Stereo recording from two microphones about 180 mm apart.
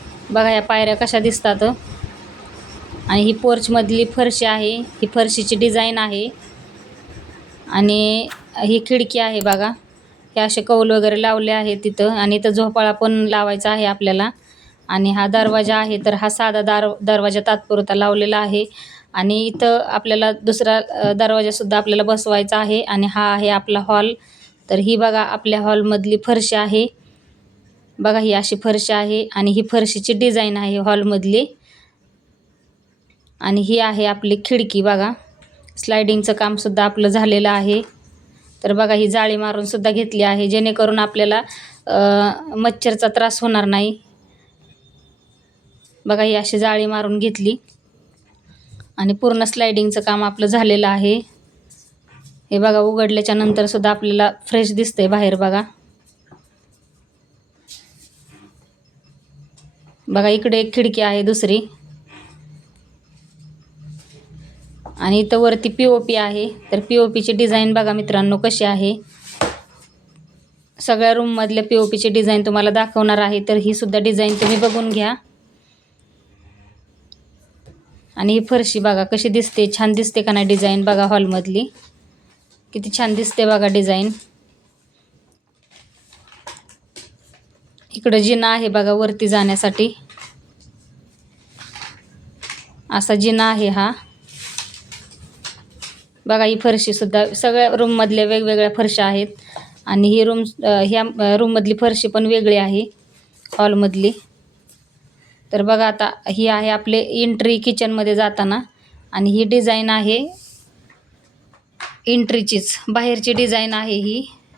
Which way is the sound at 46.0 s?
Centre (ahead or behind).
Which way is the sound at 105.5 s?
Centre (ahead or behind).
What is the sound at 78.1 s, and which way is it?
A woman's voice, centre (ahead or behind).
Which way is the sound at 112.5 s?
5° left (ahead or behind).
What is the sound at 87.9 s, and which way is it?
A woman's voice, 5° left (ahead or behind).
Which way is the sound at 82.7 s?
5° left (ahead or behind).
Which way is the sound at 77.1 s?
40° left (ahead or behind).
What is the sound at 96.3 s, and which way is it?
A woman's voice, 5° left (ahead or behind).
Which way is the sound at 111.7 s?
5° left (ahead or behind).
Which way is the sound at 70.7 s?
Centre (ahead or behind).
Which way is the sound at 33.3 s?
Centre (ahead or behind).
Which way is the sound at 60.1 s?
Centre (ahead or behind).